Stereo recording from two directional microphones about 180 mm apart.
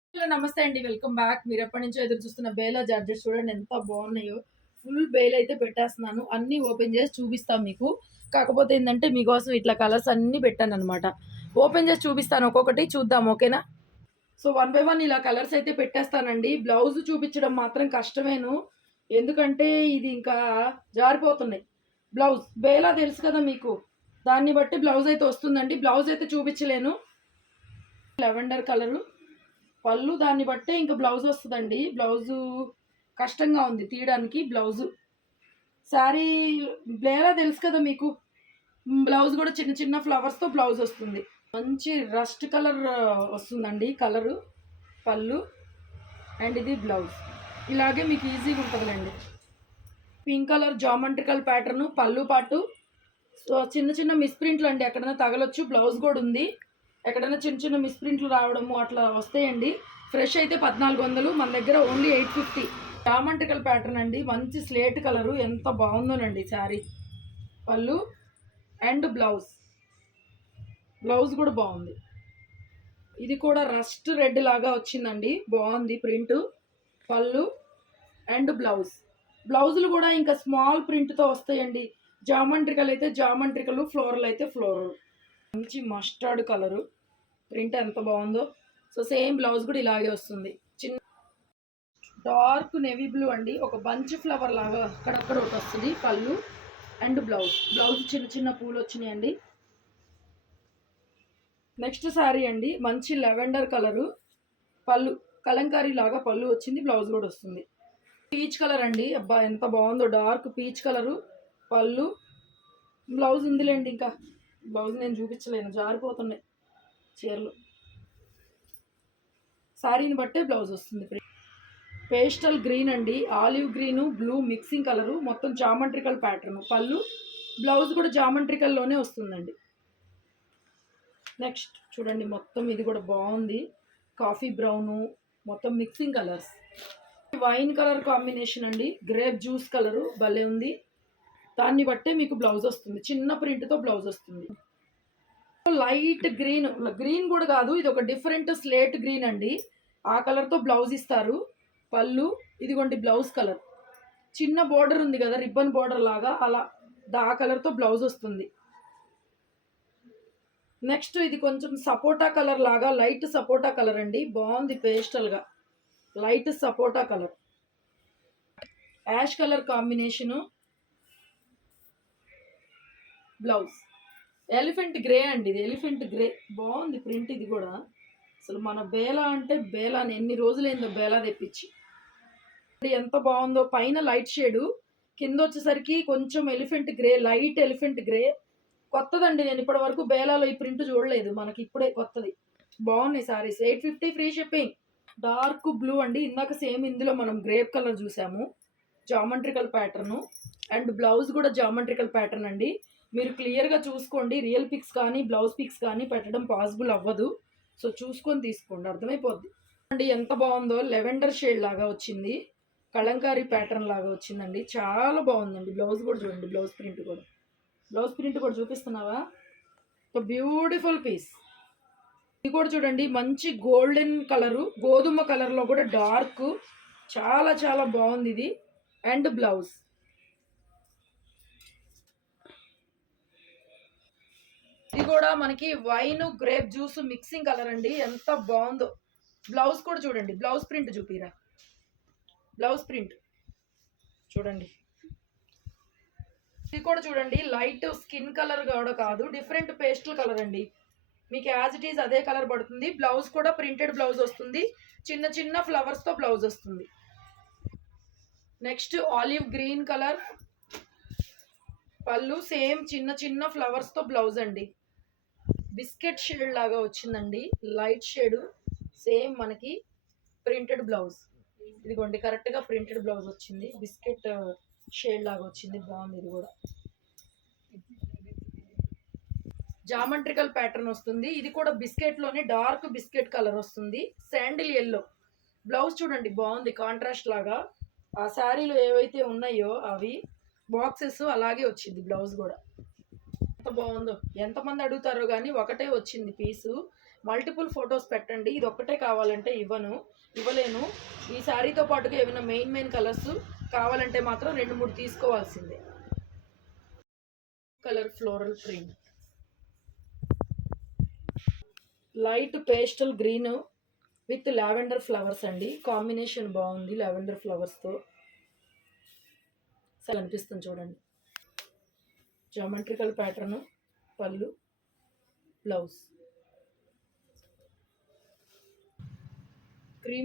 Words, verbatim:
నమస్తే అండి, welcome back. మీరు ఎప్పటి నుంచో ఎదురు చూస్తున్న బేలా జార్జెట్ చూడండి ఎంత బాగున్నాయో. ఫుల్ బేల్ అయితే పెట్టేస్తున్నాను, అన్నీ ఓపెన్ చేసి చూపిస్తాను మీకు. కాకపోతే ఏంటంటే మీకోసం ఇట్లా కలర్స్ అన్నీ పెట్టాను అనమాట. ఓపెన్ చేసి చూపిస్తాను, ఒక్కొక్కటి చూద్దాం, ఓకేనా? సో వన్ బై వన్ ఇలా కలర్స్ అయితే పెట్టేస్తానండి. బ్లౌజ్ చూపించడం మాత్రం కష్టమేను, ఎందుకంటే ఇది ఇంకా జారిపోతున్నాయి. బ్లౌజ్ బేలా తెలుసు కదా మీకు, దాన్ని బట్టి బ్లౌజ్ అయితే వస్తుందండి. బ్లౌజ్ అయితే చూపించలేను. లెవెండర్ కలరు పళ్ళు, దాన్ని బట్టే ఇంకా బ్లౌజ్ వస్తుందండి. బ్లౌజు కష్టంగా ఉంది తీయడానికి. బ్లౌజు శారీ బేలా తెలుసు కదా మీకు, బ్లౌజ్ కూడా చిన్న చిన్న ఫ్లవర్స్తో బ్లౌజ్ వస్తుంది. మంచి రస్ట్ కలర్ వస్తుందండి కలరు పళ్ళు, అండ్ ఇది బ్లౌజ్. ఇలాగే మీకు ఈజీగా ఉంటుందండి. పింక్ కలర్ జామెట్రికల్ ప్యాటర్ను పళ్ళు పాటు. సో చిన్న చిన్న మిస్ప్రింట్లు అండి, ఎక్కడైనా తగలొచ్చు. బ్లౌజ్ కూడా ఉంది, ఎక్కడైనా చిన్న చిన్న మిస్ప్రింట్లు రావడము అట్లా వస్తాయండి. ఫ్రెష్ అయితే పద్నాలుగు వందలు, మన దగ్గర only eight fifty. Geometrical pattern అండి, మంచి స్లేట్ కలరు, ఎంత బాగుందోనండి శారీ. పళ్ళు అండ్ బ్లౌజ్, బ్లౌజ్ కూడా బాగుంది. ఇది కూడా రస్ట్ రెడ్ లాగా వచ్చిందండి, బాగుంది ప్రింట్. పళ్ళు అండ్ బ్లౌజ్. బ్లౌజులు కూడా ఇంకా స్మాల్ ప్రింట్తో వస్తాయండి. జామెట్రికల్ అయితే జామెట్రికల్, ఫ్లోరల్ అయితే ఫ్లోరల్. మంచి మస్టర్డ్ కలరు, ప్రింట్ ఎంత బాగుందో. సో సేమ్ బ్లౌజ్ కూడా ఇలాగే వస్తుంది. చిన్న డార్క్ నెవీ బ్లూ అండి, ఒక బంచ్ ఫ్లవర్ లాగా అక్కడక్కడ ఒకటి వస్తుంది. పళ్ళు అండ్ బ్లౌజ్. బ్లౌజ్ చిన్న చిన్న పూలు వచ్చినాయండి. నెక్స్ట్ శారీ అండి, మంచి లెవెండర్ కలరు. పళ్ళు కలంకారీ లాగా పళ్ళు వచ్చింది, బ్లౌజ్ కూడా వస్తుంది. పీచ్ కలర్ అండి, అబ్బా ఎంత బాగుందో, డార్క్ పీచ్ కలరు. పళ్ళు బ్లౌజ్ ఉందిలేండి, ఇంకా బ్లౌజ్ నేను చూపించలేను, జారిపోతున్నాయి చీరలు. శారీని బట్టే బ్లౌజ్ వస్తుంది. పేస్టల్ గ్రీన్ అండి, olive green blue mixing colour, మొత్తం జామెట్రికల్ ప్యాటర్న్. పళ్ళు బ్లౌజ్ కూడా జామెట్రికల్లోనే వస్తుందండి. నెక్స్ట్ చూడండి, మొత్తం ఇది కూడా బాగుంది. కాఫీ బ్రౌను, మొత్తం mixing colours. Wine colour combination అండి, గ్రేప్ జ్యూస్ కలరు భలే ఉంది. దాన్ని బట్టే మీకు బ్లౌజ్ వస్తుంది, చిన్న ప్రింట్తో బ్లౌజ్ వస్తుంది. లైట్ గ్రీన్, గ్రీన్ కూడా కాదు, ఇది ఒక డిఫరెంట్ స్లేట్ గ్రీన్ అండి. ఆ కలర్తో బ్లౌజ్ ఇస్తారు. పళ్ళు ఇదిగోండి బ్లౌజ్ కలర్, చిన్న బోర్డర్ ఉంది కదా రిబ్బన్ బోర్డర్ లాగా, అలా ఆ కలర్తో బ్లౌజ్ వస్తుంది. నెక్స్ట్ ఇది కొంచెం సపోటా కలర్ లాగా, లైట్ సపోటా కలర్ అండి, బాగుంది. పేస్టల్గా లైట్ సపోటా colour. Ash colour combination, blouse elephant grey అండి. ఇది ఎలిఫెంట్ గ్రే బాగుంది ప్రింట్. ఇది కూడా అసలు మన బేలా అంటే బేలాని ఎన్ని రోజులైందో బేలా తెప్పించి. ఎంత బాగుందో. పైన లైట్ షేడు, కింద వచ్చేసరికి కొంచెం elephant grey, light elephant grey. కొత్తదండి, నేను ఇప్పటి వరకు బేలాలో ఈ ప్రింట్ చూడలేదు, మనకి ఇప్పుడే కొత్తది. బాగున్నాయి saris. Eight fifty free shipping. Dark blue అండి. ఇందాక సేమ్ ఇందులో మనం గ్రేప్ కలర్ చూసాము, జామెట్రికల్ ప్యాటర్ను. అండ్ బ్లౌజ్ కూడా జామెట్రికల్ ప్యాటర్న్ అండి. మీరు క్లియర్గా చూసుకోండి. రియల్ పిక్స్ కానీ బ్లౌజ్ పిక్స్ కానీ పెట్టడం పాసిబుల్ అవ్వదు, సో చూసుకొని తీసుకోండి, అర్థమైపోద్ది అండి. ఎంత బాగుందో. లెవెండర్ షేడ్ లాగా వచ్చింది, కలంకారీ ప్యాటర్న్ లాగా వచ్చిందండి. చాలా బాగుందండి. బ్లౌజ్ కూడా చూడండి, బ్లౌజ్ ప్రింట్ కూడా బ్లౌజ్ ప్రింట్ కూడా చూపిస్తున్నావా? ఒక బ్యూటిఫుల్ పీస్. ఇది కూడా చూడండి, మంచి గోల్డెన్ కలరు, గోధుమ కలర్లో కూడా డార్క్, చాలా చాలా బాగుంది ఇది. అండ్ బ్లౌజ్ ఇది కూడా మనకి wine grape juice mixing colour అండి. ఎంత బాగుందో. బ్లౌజ్ కూడా చూడండి, బ్లౌజ్ ప్రింట్ చూపిరా. బ్లౌజ్ ప్రింట్ చూడండి. ఇది కూడా చూడండి, లైట్ స్కిన్ కలర్ కూడా కాదు, డిఫరెంట్ పేస్టల్ కలర్ అండి. మీకు యాజ్ ఇట్ ఈజ్ అదే కలర్ పడుతుంది. బ్లౌజ్ కూడా ప్రింటెడ్ బ్లౌజ్ వస్తుంది, చిన్న చిన్న ఫ్లవర్స్తో బ్లౌజ్ వస్తుంది. నెక్స్ట్ ఆలివ్ గ్రీన్ కలర్ పళ్ళు, సేమ్ చిన్న చిన్న ఫ్లవర్స్తో బ్లౌజ్ అండి. బిస్కెట్ షేడ్ లాగా వచ్చిందండి, లైట్ షేడు, సేమ్ మనకి ప్రింటెడ్ బ్లౌజ్. ఇదిగోండి కరెక్ట్గా ప్రింటెడ్ బ్లౌజ్ వచ్చింది, బిస్కెట్ షేడ్ లాగా వచ్చింది. బాగుంది. ఇది కూడా జామెట్రికల్ ప్యాటర్న్ వస్తుంది. ఇది కూడా బిస్కెట్లోనే డార్క్ బిస్కెట్ కలర్ వస్తుంది, శాండిల్ ఎల్లో. బ్లౌజ్ చూడండి బాగుంది, కాంట్రాస్ట్ లాగా. ఆ శారీలో ఏవైతే ఉన్నాయో అవి బాక్సెస్ అలాగే వచ్చింది. బ్లౌజ్ కూడా ఎంత బాగుందో. ఎంతమంది అడుగుతారో కానీ ఒకటే వచ్చింది పీసు. మల్టిపుల్ ఫొటోస్ పెట్టండి. ఇది ఒక్కటే కావాలంటే ఇవ్వను, ఇవ్వలేను. ఈ శారీతో పాటుగా ఏమైనా మెయిన్ మెయిన్ కలర్స్ కావాలంటే మాత్రం రెండు మూడు తీసుకోవాల్సిందే. Colour floral print, light pastel green with lavender flowers అండి. కాంబినేషన్ బాగుంది లావెండర్ ఫ్లవర్స్తో. సరే అనిపిస్తుంది చూడండి. జామెట్రికల్ ప్యాటర్న్, పళ్ళు, బ్లౌజ్. క్రీమ్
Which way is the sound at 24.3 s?
25° right (ahead or behind).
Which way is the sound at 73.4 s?
25° right (ahead or behind).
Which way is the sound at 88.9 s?
25° right (ahead or behind).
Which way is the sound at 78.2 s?
25° right (ahead or behind).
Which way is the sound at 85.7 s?
30° right (ahead or behind).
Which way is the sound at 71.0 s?
25° right (ahead or behind).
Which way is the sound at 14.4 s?
25° right (ahead or behind).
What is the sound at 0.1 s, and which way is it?
Speech, 25° right (ahead or behind).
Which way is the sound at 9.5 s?
Centre (ahead or behind).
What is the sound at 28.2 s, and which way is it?
Speech, 30° right (ahead or behind).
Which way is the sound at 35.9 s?
25° right (ahead or behind).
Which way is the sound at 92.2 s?
30° right (ahead or behind).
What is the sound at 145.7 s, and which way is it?
A woman's voice, 25° right (ahead or behind).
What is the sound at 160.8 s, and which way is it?
A woman's voice, 25° right (ahead or behind).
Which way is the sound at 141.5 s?
25° right (ahead or behind).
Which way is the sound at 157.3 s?
25° right (ahead or behind).